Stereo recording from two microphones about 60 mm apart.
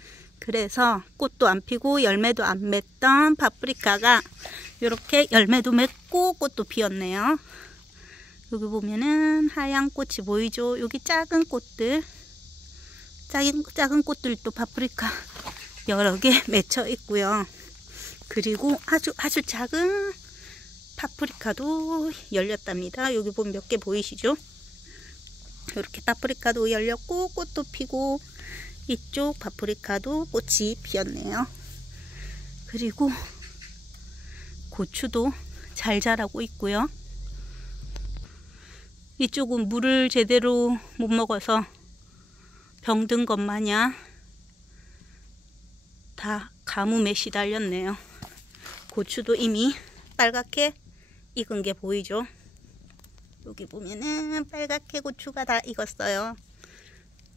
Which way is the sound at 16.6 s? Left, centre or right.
Right.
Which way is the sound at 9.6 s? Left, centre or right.
Right.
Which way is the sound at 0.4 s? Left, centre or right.
Right.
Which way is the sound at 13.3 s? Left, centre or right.
Right.